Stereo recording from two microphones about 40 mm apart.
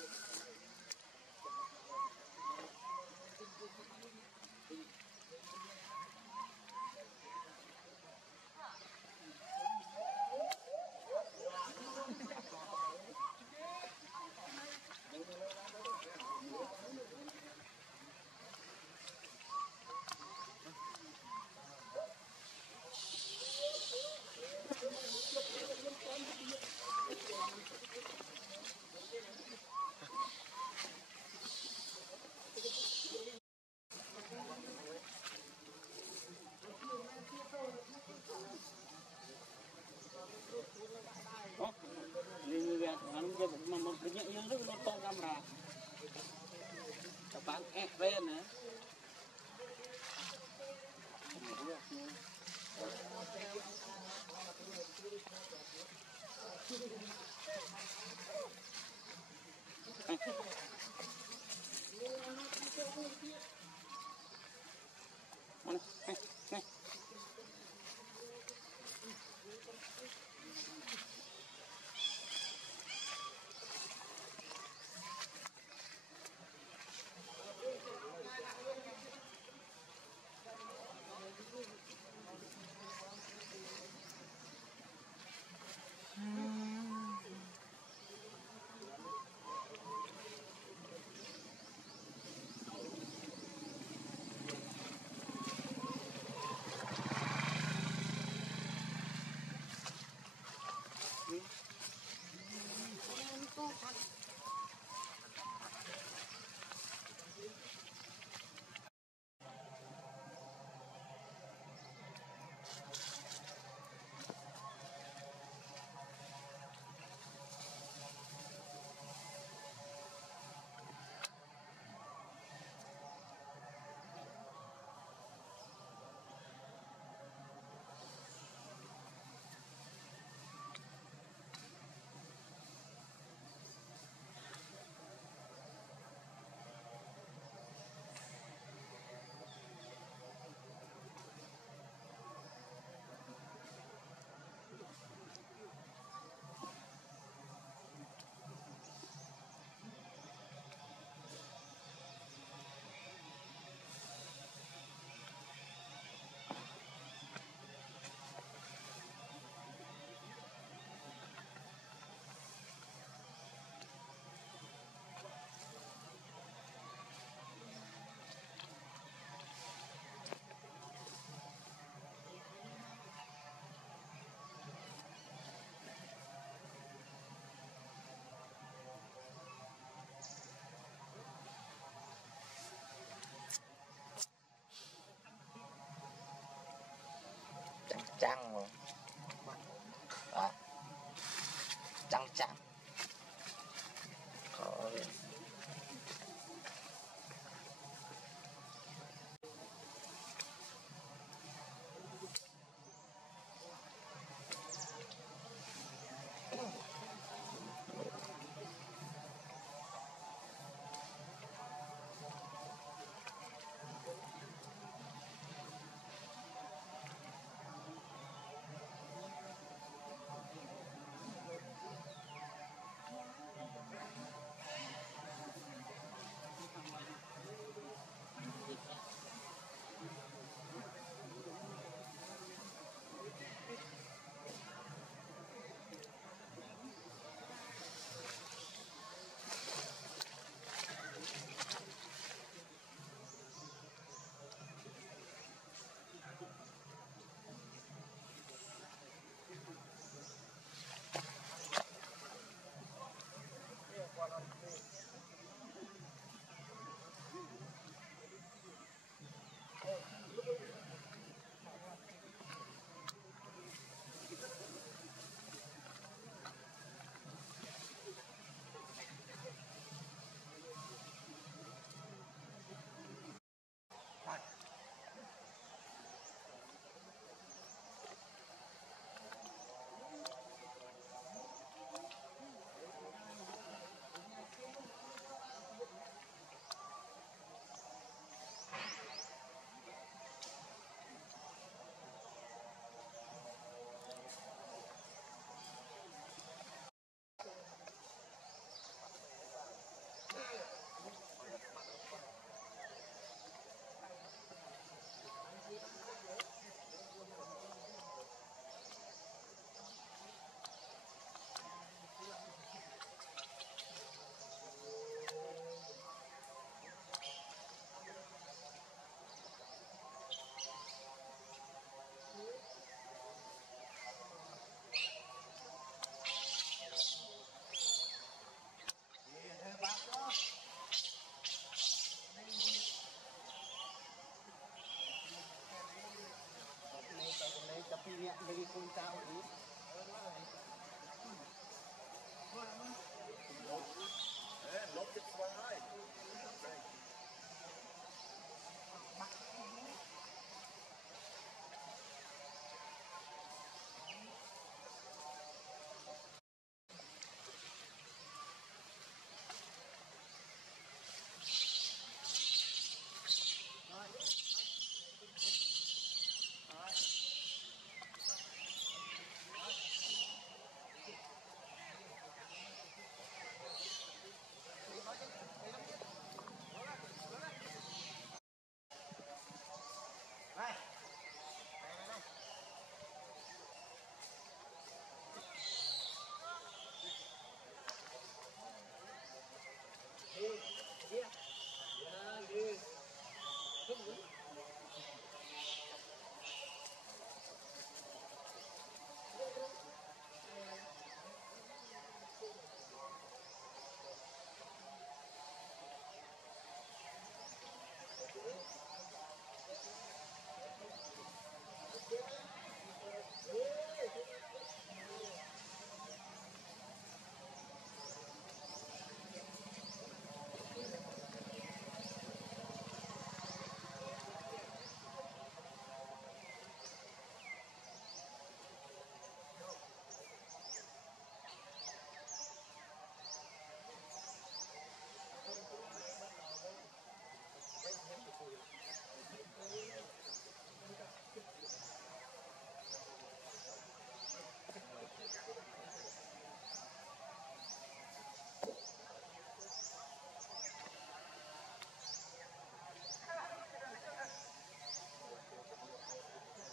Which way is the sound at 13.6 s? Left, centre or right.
Left.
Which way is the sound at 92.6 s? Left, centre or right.
Left.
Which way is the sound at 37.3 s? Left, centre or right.
Centre.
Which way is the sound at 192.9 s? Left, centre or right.
Right.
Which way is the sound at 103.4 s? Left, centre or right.
Left.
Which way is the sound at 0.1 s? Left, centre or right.
Left.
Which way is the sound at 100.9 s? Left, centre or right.
Left.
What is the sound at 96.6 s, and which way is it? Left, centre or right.
Vehicle, centre.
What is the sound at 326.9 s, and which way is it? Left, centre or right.
Squawk, right.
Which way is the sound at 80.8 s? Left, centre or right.
Left.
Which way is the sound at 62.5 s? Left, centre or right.
Left.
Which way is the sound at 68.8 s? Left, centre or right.
Left.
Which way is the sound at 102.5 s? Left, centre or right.
Left.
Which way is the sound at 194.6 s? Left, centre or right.
Right.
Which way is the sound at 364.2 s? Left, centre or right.
Right.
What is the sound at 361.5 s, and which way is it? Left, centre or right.
Bird, right.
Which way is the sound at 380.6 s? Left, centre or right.
Right.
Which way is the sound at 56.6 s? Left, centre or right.
Right.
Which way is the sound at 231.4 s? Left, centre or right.
Centre.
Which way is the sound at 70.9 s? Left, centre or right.
Right.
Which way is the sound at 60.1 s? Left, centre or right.
Left.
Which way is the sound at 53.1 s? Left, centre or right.
Centre.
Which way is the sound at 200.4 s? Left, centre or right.
Left.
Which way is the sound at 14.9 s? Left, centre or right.
Centre.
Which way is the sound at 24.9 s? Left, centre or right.
Centre.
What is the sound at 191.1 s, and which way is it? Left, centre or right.
Music, right.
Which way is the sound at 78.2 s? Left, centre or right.
Left.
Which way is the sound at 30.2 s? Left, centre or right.
Left.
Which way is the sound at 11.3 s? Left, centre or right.
Centre.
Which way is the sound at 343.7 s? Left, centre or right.
Left.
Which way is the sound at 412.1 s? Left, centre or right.
Left.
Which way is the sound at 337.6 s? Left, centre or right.
Left.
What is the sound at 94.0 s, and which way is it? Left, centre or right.
Vehicle, left.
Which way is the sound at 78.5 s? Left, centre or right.
Centre.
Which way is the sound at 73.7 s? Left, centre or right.
Left.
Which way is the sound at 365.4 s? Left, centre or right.
Right.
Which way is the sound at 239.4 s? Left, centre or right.
Centre.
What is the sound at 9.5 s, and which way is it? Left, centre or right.
Emergency vehicle, left.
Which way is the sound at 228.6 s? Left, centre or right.
Left.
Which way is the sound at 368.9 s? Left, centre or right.
Centre.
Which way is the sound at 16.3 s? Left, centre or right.
Centre.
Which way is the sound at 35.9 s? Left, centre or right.
Left.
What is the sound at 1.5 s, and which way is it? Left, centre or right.
Bird, centre.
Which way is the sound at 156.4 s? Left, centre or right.
Centre.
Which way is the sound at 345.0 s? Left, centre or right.
Left.